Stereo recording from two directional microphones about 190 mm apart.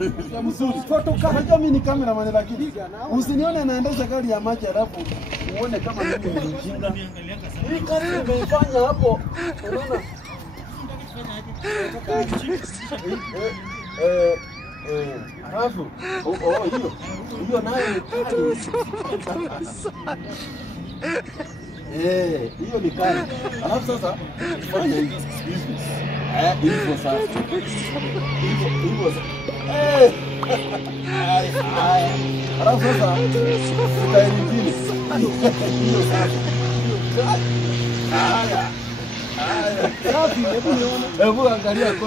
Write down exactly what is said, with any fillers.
Mzuri. Foto kama mimi ni cameraman lakini usinione naendesha gari ya maji alafu uone kama mimi ni mjinga. Hii kazi nimefanya hapo. Unaona? Eh eh alafu oh hiyo. Hiyo nayo eh hiyo ni kali. Alafu sasa fanya hivi. Eh hivyo sasa. Hivyo hivyo. Eh. Alafu sasa tutaingia. Hiyo sasa. Haya. Haya. Safi, hebu nione. Hebu angalia.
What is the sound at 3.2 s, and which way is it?
A man's voice, 40° left (ahead or behind).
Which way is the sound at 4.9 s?
50° left (ahead or behind).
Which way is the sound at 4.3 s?
20° left (ahead or behind).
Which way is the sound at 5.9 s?
Centre (ahead or behind).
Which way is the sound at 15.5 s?
5° left (ahead or behind).